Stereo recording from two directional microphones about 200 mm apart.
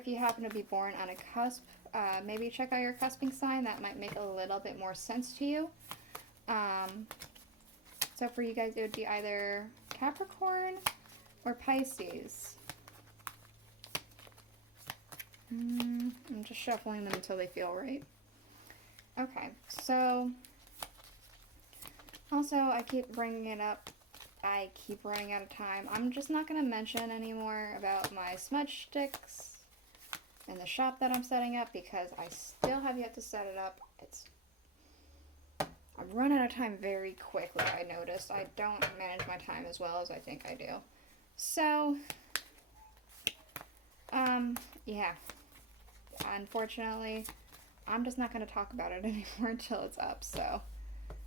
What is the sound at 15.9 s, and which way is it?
Speech, 40° right (ahead or behind).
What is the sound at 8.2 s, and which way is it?
Speech, 40° right (ahead or behind).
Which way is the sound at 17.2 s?
45° right (ahead or behind).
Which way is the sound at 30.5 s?
40° right (ahead or behind).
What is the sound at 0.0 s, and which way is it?
Speech, 40° right (ahead or behind).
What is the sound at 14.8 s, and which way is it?
Scissors, 10° right (ahead or behind).